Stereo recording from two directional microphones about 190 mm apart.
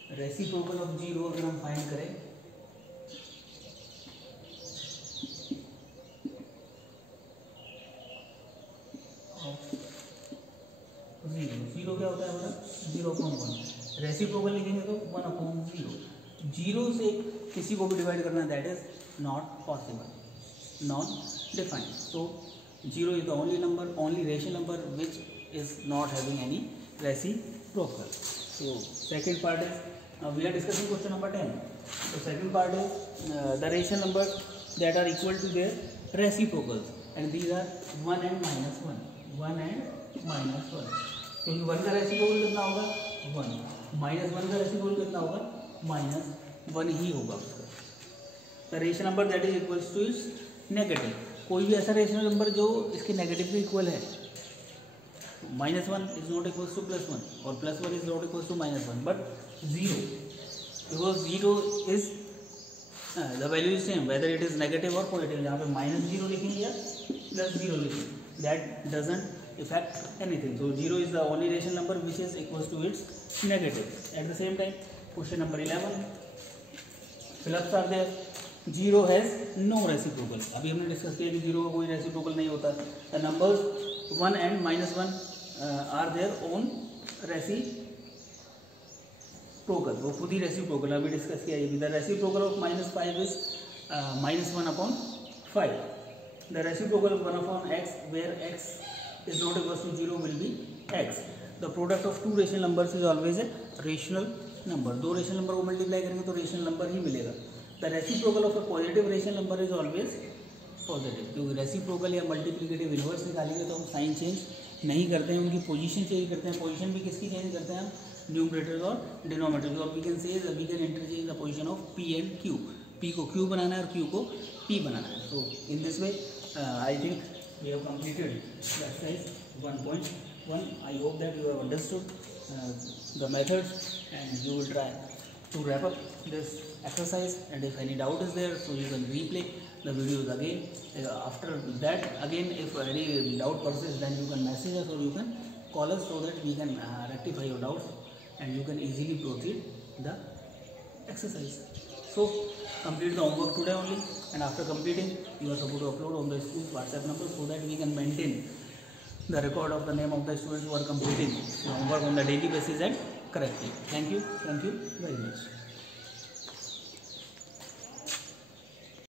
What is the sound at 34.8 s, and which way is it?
A man's voice, 40° left (ahead or behind).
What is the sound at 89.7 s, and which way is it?
A man's voice, 15° right (ahead or behind).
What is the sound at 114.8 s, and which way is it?
Speech, 40° right (ahead or behind).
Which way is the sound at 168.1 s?
15° left (ahead or behind).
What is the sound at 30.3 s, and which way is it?
A man's voice, centre (ahead or behind).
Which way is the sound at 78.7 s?
15° left (ahead or behind).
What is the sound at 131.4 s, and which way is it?
Speech, 45° left (ahead or behind).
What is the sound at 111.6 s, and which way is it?
A man's voice, 5° right (ahead or behind).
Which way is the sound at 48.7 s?
5° left (ahead or behind).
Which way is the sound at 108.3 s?
15° right (ahead or behind).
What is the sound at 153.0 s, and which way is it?
A woman's voice, centre (ahead or behind).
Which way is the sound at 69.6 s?
15° left (ahead or behind).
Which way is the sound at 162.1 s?
Centre (ahead or behind).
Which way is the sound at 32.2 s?
10° right (ahead or behind).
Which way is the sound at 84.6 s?
Centre (ahead or behind).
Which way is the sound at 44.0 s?
5° right (ahead or behind).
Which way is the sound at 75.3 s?
Centre (ahead or behind).